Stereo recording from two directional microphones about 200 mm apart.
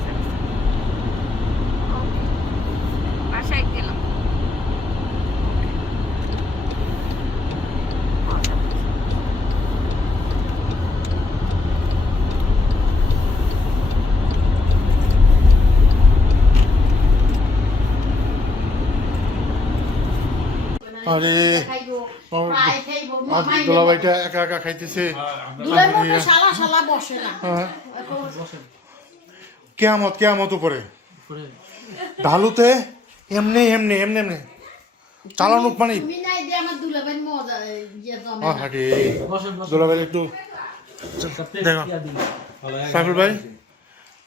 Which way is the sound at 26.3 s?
25° left (ahead or behind).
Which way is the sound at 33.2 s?
Centre (ahead or behind).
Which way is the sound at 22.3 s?
30° right (ahead or behind).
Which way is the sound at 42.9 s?
5° right (ahead or behind).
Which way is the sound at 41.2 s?
15° right (ahead or behind).